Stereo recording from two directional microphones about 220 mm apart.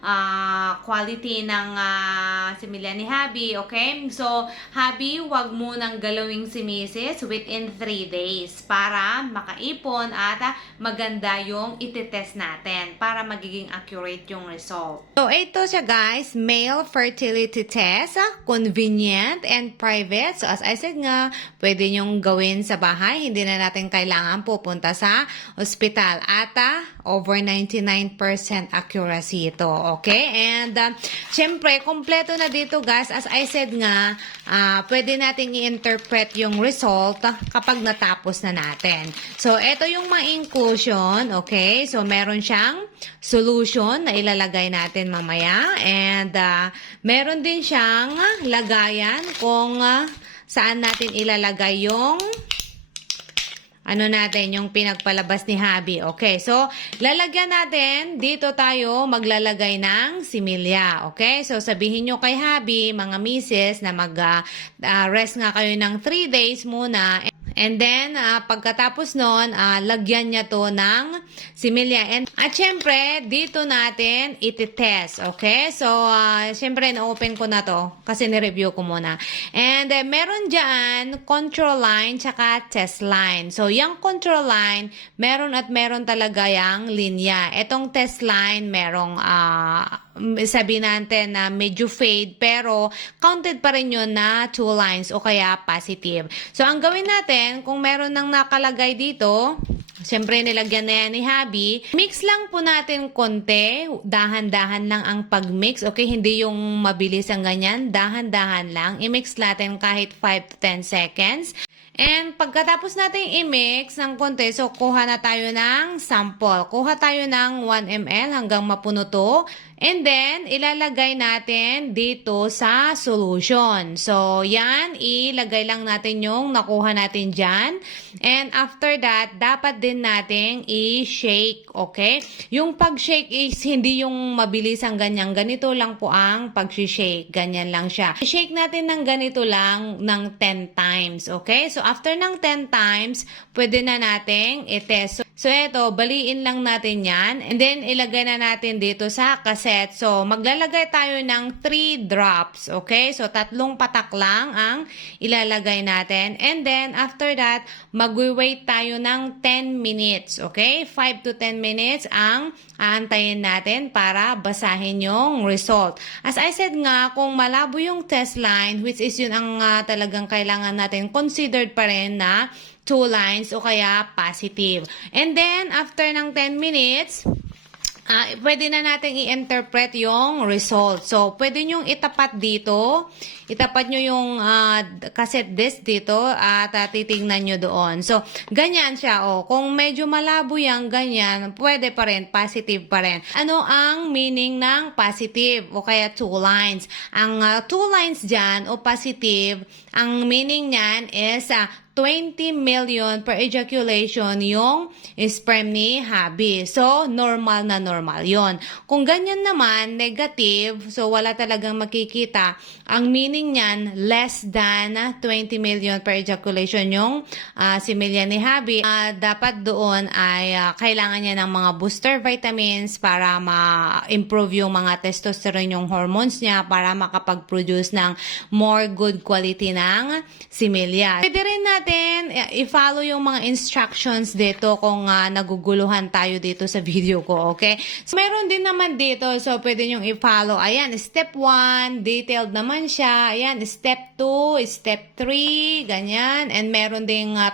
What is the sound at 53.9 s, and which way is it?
A woman's voice, 45° right (ahead or behind).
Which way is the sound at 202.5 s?
35° right (ahead or behind).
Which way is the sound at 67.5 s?
40° right (ahead or behind).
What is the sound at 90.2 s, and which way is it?
Speech, 35° right (ahead or behind).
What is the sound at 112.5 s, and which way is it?
A woman's voice, 35° right (ahead or behind).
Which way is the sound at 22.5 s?
40° right (ahead or behind).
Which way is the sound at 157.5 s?
35° right (ahead or behind).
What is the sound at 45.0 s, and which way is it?
A woman's voice, 40° right (ahead or behind).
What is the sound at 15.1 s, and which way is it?
A woman's voice, 45° right (ahead or behind).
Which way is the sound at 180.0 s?
35° right (ahead or behind).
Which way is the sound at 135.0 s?
35° right (ahead or behind).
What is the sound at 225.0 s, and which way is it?
A woman's voice, 35° right (ahead or behind).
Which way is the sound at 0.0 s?
Centre (ahead or behind).